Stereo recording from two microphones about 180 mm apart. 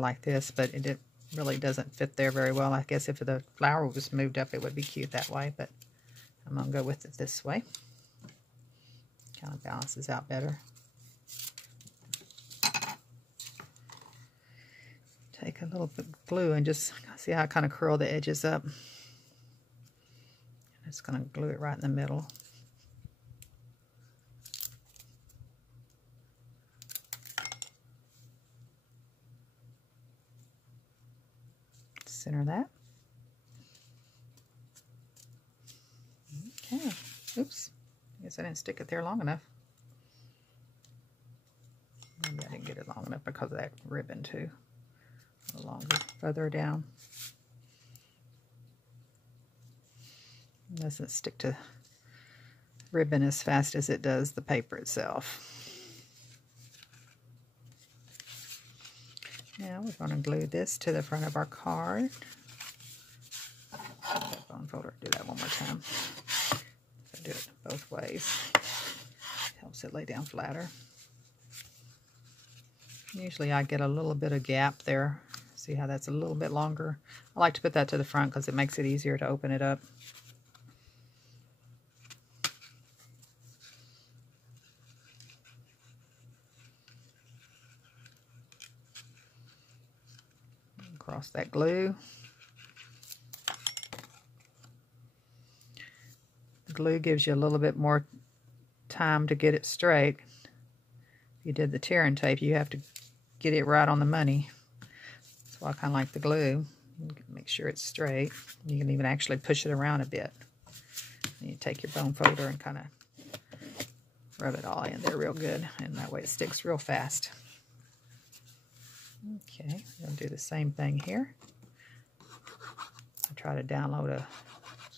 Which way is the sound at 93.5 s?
15° right (ahead or behind).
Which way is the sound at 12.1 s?
35° right (ahead or behind).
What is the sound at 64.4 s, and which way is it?
Speech, 10° left (ahead or behind).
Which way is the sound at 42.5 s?
10° left (ahead or behind).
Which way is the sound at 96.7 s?
15° left (ahead or behind).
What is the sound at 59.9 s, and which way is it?
Speech, 5° left (ahead or behind).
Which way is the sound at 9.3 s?
15° right (ahead or behind).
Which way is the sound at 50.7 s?
5° left (ahead or behind).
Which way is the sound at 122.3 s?
15° left (ahead or behind).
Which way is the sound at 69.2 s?
5° left (ahead or behind).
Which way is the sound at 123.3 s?
5° left (ahead or behind).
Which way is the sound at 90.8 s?
5° left (ahead or behind).